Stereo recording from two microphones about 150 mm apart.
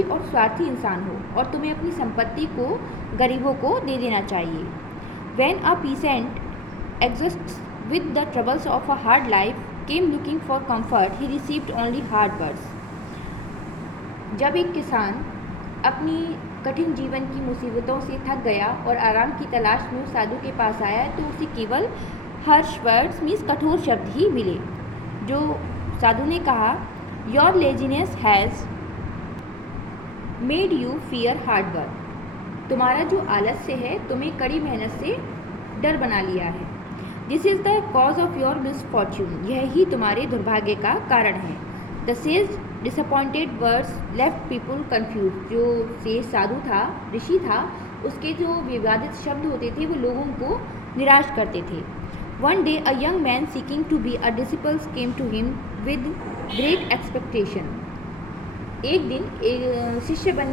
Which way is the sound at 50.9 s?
50° left (ahead or behind).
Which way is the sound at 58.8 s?
70° left (ahead or behind).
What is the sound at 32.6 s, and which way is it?
A woman's voice, 60° left (ahead or behind).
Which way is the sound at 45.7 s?
65° left (ahead or behind).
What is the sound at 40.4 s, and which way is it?
A woman's voice, 55° left (ahead or behind).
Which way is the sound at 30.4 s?
50° left (ahead or behind).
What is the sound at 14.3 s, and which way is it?
A woman's voice, 60° left (ahead or behind).